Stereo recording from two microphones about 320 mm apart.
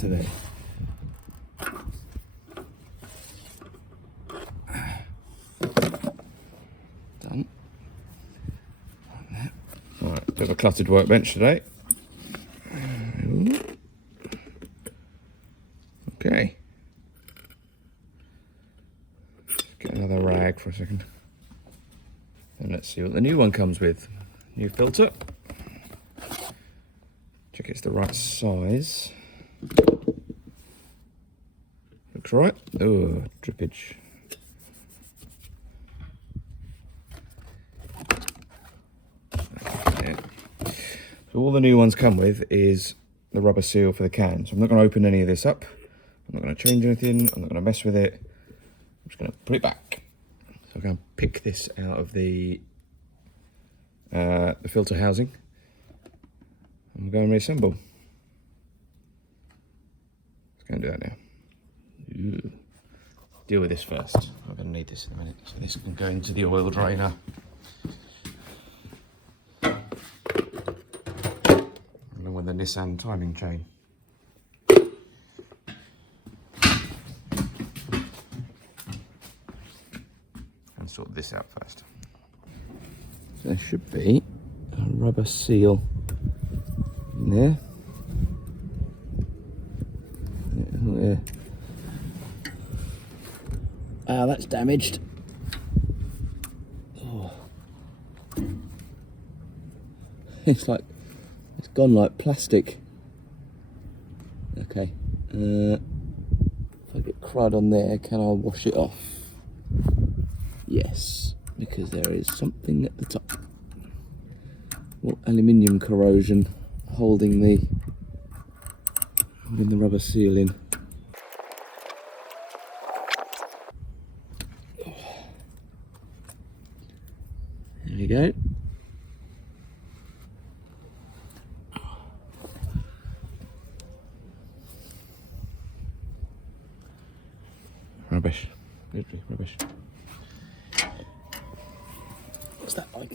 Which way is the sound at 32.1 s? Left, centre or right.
Right.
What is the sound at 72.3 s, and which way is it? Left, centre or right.
Speech, centre.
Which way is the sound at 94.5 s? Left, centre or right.
Centre.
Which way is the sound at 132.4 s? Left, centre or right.
Centre.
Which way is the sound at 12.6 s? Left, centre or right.
Right.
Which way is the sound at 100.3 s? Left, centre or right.
Centre.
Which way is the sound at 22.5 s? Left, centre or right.
Right.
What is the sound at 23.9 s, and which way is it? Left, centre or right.
Speech, right.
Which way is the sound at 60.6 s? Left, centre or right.
Right.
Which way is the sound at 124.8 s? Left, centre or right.
Centre.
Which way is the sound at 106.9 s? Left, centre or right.
Centre.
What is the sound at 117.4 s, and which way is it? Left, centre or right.
Speech, centre.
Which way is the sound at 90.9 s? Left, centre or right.
Centre.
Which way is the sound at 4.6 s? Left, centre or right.
Right.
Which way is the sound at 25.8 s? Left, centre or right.
Centre.